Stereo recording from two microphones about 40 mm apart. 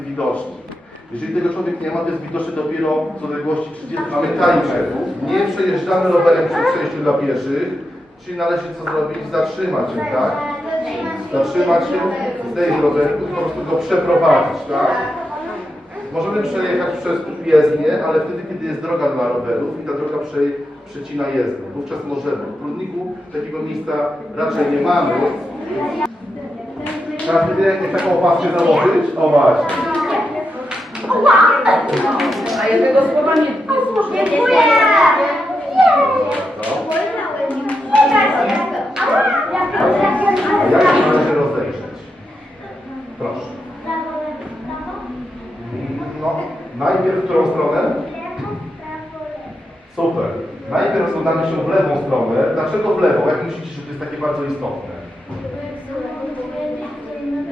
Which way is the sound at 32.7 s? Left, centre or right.
Right.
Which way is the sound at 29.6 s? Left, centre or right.
Centre.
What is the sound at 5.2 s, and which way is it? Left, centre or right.
A man's voice, right.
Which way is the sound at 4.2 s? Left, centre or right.
Centre.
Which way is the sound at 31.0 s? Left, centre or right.
Right.